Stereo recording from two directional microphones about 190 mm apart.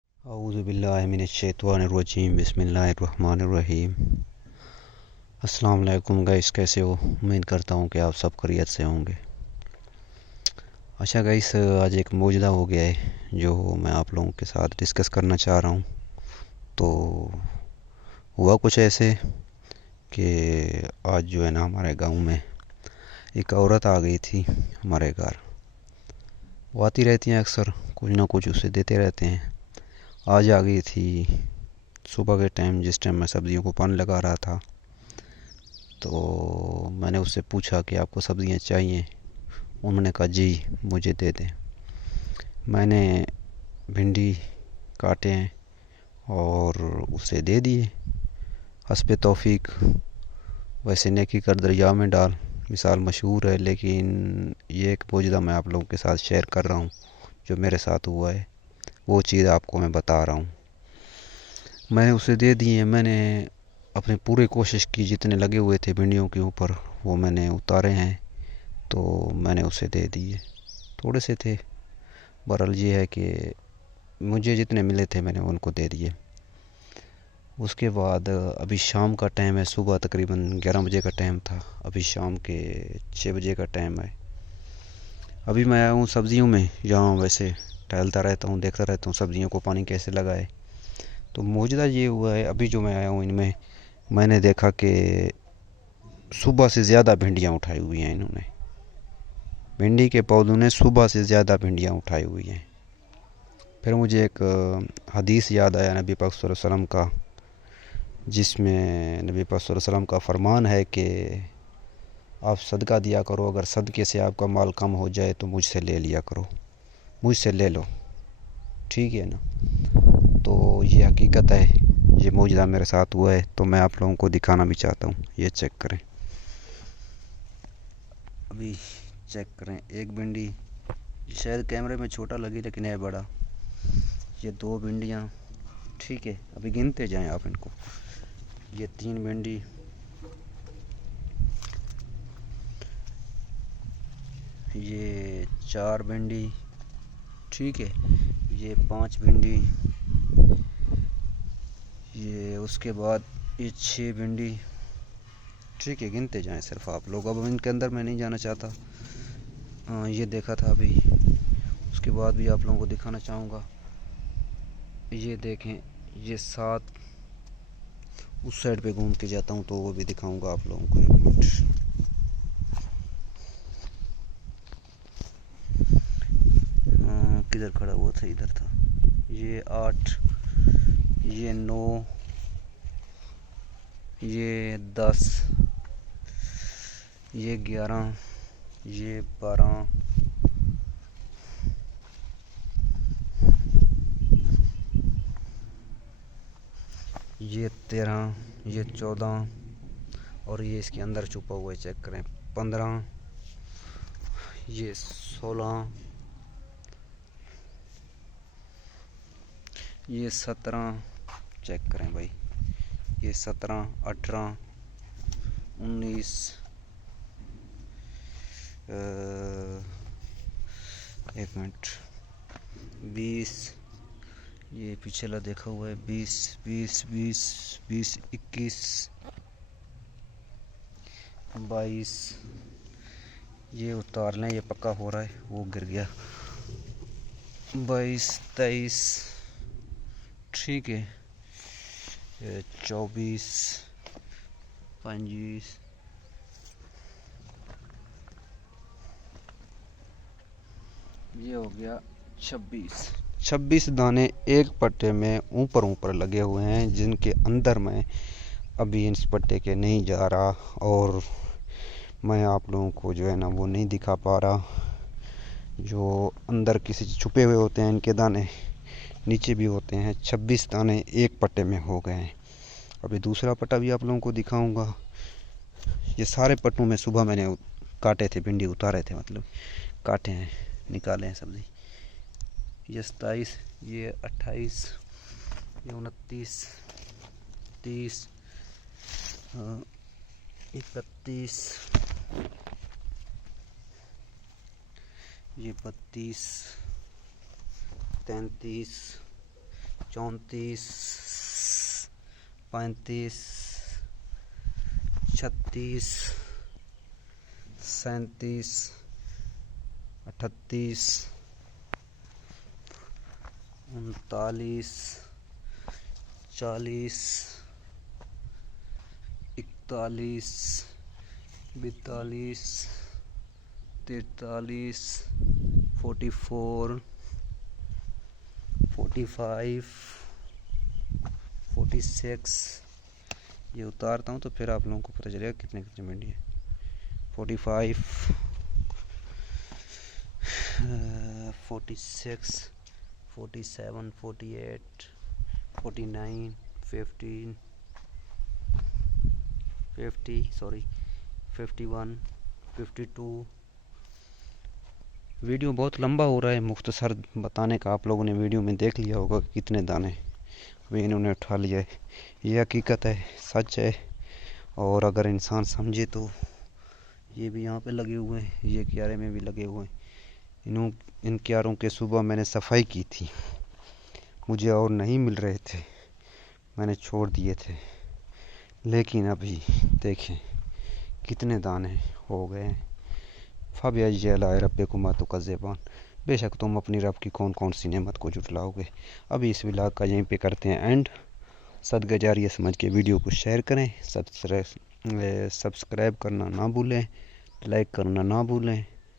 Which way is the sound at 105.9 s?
50° left (ahead or behind).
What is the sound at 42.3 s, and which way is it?
Speech, 65° left (ahead or behind).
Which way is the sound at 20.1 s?
40° left (ahead or behind).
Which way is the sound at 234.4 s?
5° right (ahead or behind).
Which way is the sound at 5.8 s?
65° left (ahead or behind).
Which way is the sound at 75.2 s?
50° left (ahead or behind).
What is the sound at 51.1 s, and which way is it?
Speech, 75° left (ahead or behind).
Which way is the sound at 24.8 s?
55° left (ahead or behind).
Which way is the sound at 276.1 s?
15° left (ahead or behind).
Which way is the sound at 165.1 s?
Centre (ahead or behind).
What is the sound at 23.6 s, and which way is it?
Speech, 50° left (ahead or behind).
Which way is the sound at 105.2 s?
35° left (ahead or behind).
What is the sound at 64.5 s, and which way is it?
Speech, 30° left (ahead or behind).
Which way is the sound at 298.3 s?
15° left (ahead or behind).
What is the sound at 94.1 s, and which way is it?
Speech, 60° left (ahead or behind).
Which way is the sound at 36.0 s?
40° left (ahead or behind).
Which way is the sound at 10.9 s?
75° left (ahead or behind).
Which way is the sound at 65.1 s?
75° left (ahead or behind).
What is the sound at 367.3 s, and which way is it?
Speech, 15° left (ahead or behind).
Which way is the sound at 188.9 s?
5° right (ahead or behind).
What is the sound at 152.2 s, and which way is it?
Speech, 10° right (ahead or behind).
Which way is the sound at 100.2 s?
40° left (ahead or behind).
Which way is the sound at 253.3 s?
5° right (ahead or behind).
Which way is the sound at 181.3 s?
5° right (ahead or behind).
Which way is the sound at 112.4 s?
35° left (ahead or behind).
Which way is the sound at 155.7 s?
15° right (ahead or behind).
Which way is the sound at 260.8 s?
35° left (ahead or behind).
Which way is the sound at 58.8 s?
45° left (ahead or behind).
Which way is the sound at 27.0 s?
65° left (ahead or behind).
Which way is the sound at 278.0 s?
Centre (ahead or behind).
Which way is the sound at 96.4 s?
40° left (ahead or behind).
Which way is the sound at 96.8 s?
30° left (ahead or behind).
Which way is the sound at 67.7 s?
60° left (ahead or behind).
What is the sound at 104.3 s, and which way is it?
Speech, 55° left (ahead or behind).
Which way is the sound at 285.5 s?
10° left (ahead or behind).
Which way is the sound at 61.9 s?
35° left (ahead or behind).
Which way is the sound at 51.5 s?
50° left (ahead or behind).